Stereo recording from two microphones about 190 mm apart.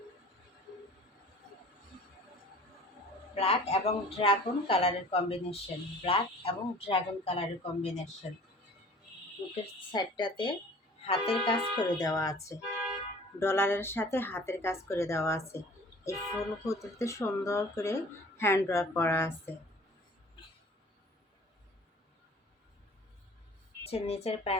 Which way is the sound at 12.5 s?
15° left (ahead or behind).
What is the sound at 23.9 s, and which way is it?
A woman's voice, 30° left (ahead or behind).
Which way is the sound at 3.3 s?
35° left (ahead or behind).